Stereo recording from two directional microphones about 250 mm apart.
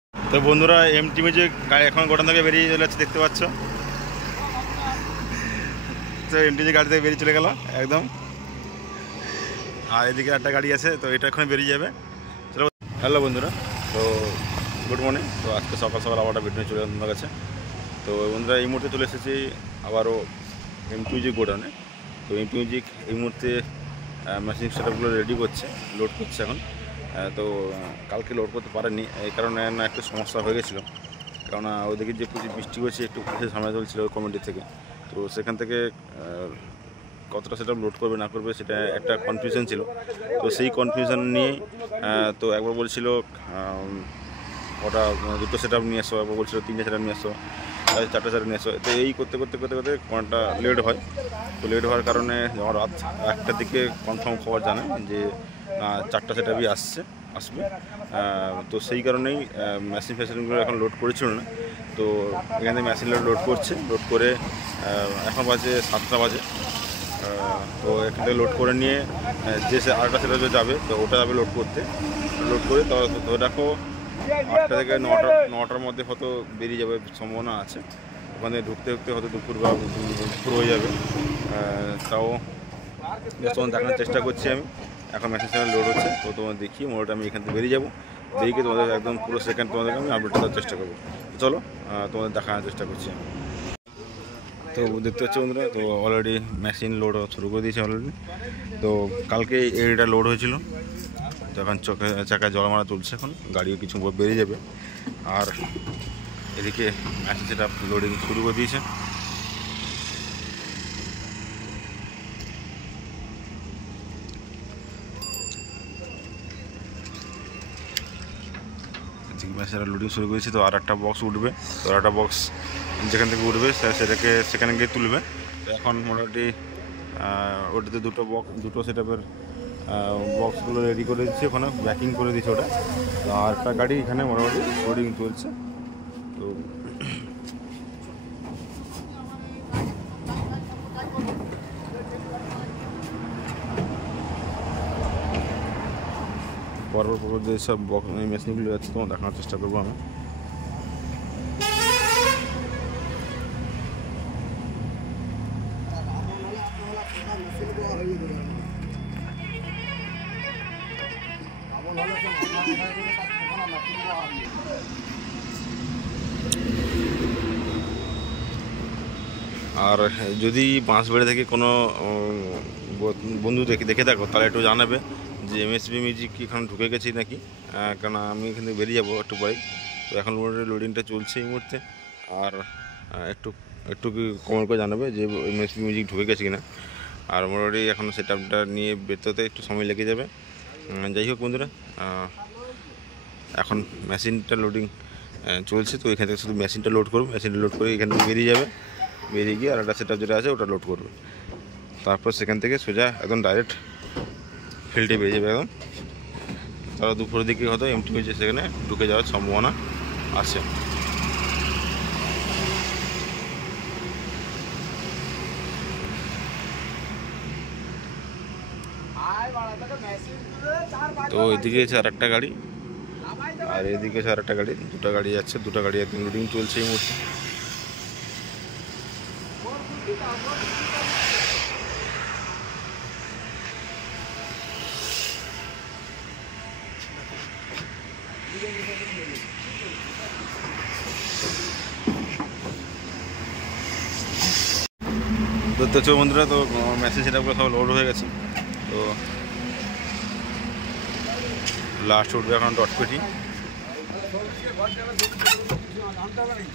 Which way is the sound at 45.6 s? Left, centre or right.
Right.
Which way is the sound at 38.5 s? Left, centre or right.
Right.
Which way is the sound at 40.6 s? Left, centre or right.
Right.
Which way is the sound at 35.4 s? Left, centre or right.
Right.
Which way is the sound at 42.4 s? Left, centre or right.
Right.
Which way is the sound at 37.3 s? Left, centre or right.
Right.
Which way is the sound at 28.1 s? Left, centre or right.
Right.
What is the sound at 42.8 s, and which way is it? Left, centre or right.
Speech, right.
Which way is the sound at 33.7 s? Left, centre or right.
Right.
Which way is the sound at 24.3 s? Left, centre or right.
Right.